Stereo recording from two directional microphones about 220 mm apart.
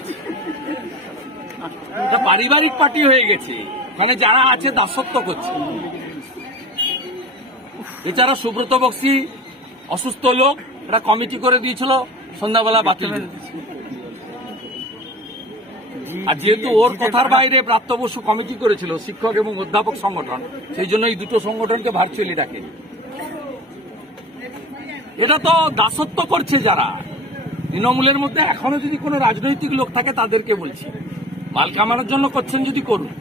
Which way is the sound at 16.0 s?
10° right (ahead or behind).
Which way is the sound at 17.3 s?
25° right (ahead or behind).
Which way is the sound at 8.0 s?
25° right (ahead or behind).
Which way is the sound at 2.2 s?
20° right (ahead or behind).